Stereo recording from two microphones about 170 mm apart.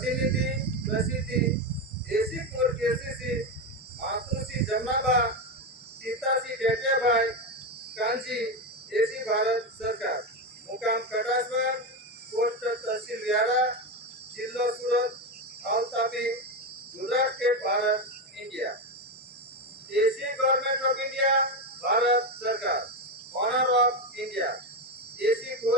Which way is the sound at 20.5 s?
65° right (ahead or behind).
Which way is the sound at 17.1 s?
70° right (ahead or behind).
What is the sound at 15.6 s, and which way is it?
Cricket, 70° right (ahead or behind).